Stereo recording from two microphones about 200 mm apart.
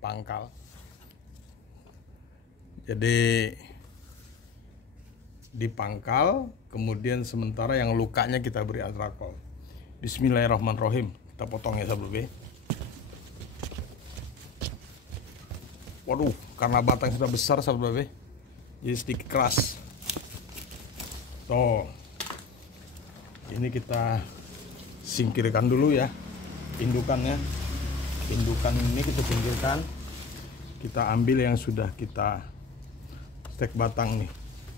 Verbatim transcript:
pangkal. Jadi di pangkal, kemudian sementara yang lukanya kita beri Atrakol. Bismillahirrahmanirrahim. Kita potong ya sahabat B. Waduh, karena batang sudah besar sahabat B, jadi sedikit keras. Tuh, ini kita singkirkan dulu ya indukannya. Indukan ini kita singkirkan. Kita ambil yang sudah kita stek batang nih.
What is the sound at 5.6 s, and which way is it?
Speech, 50° left (ahead or behind).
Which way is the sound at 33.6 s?
50° left (ahead or behind).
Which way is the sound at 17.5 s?
50° left (ahead or behind).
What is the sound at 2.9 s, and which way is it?
Speech, 55° left (ahead or behind).